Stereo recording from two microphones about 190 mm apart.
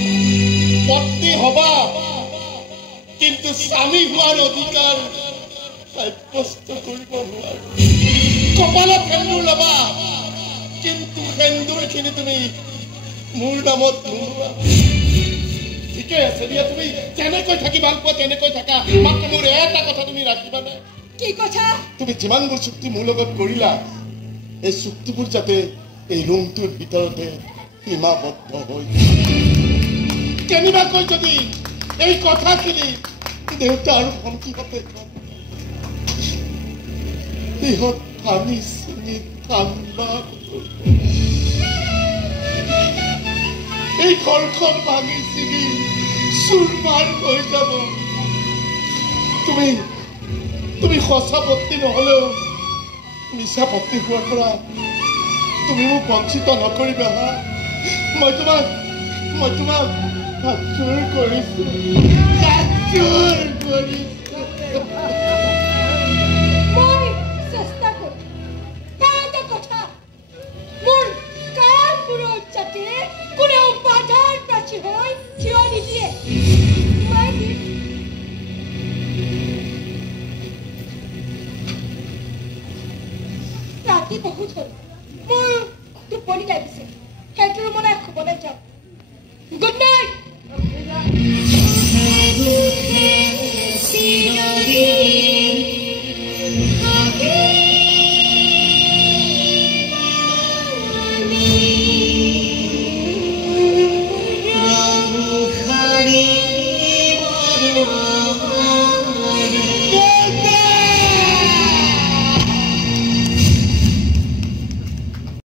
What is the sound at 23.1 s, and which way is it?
A man's voice, 60° right (ahead or behind).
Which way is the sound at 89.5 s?
60° right (ahead or behind).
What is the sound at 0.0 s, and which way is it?
Music, 55° right (ahead or behind).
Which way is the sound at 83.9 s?
60° right (ahead or behind).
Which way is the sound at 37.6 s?
60° right (ahead or behind).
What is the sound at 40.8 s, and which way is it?
Music, 55° right (ahead or behind).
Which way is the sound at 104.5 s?
55° right (ahead or behind).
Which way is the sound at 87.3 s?
60° right (ahead or behind).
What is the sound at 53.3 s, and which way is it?
Speech, 65° right (ahead or behind).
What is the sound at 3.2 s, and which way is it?
A woman's voice, 55° right (ahead or behind).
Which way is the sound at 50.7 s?
65° right (ahead or behind).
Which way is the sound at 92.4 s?
60° right (ahead or behind).